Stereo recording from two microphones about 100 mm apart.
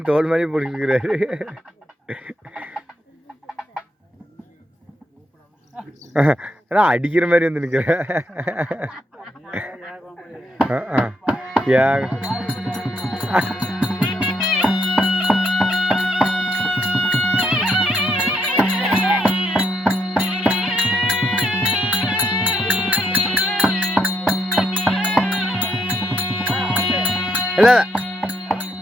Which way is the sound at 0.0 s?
10° right (ahead or behind).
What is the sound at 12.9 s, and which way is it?
Dog, 5° left (ahead or behind).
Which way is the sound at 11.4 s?
5° right (ahead or behind).